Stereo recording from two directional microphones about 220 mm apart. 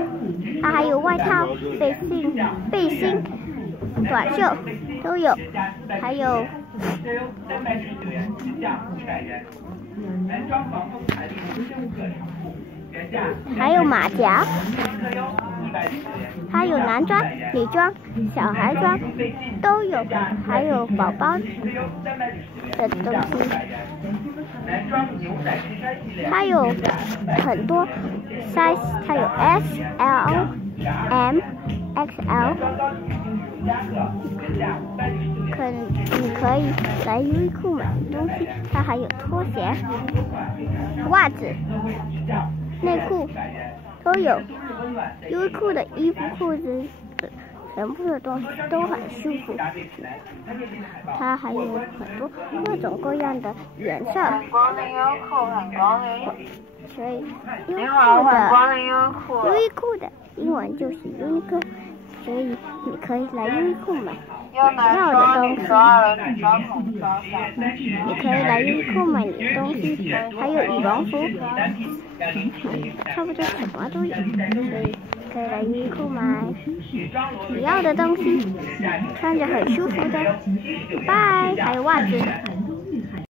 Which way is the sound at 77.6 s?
Centre (ahead or behind).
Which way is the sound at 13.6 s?
Centre (ahead or behind).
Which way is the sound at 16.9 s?
Centre (ahead or behind).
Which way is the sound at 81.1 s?
10° right (ahead or behind).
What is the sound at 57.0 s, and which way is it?
Speech, 10° right (ahead or behind).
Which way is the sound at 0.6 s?
Centre (ahead or behind).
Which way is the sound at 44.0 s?
10° right (ahead or behind).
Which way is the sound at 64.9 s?
10° right (ahead or behind).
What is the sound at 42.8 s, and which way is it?
Music, 5° right (ahead or behind).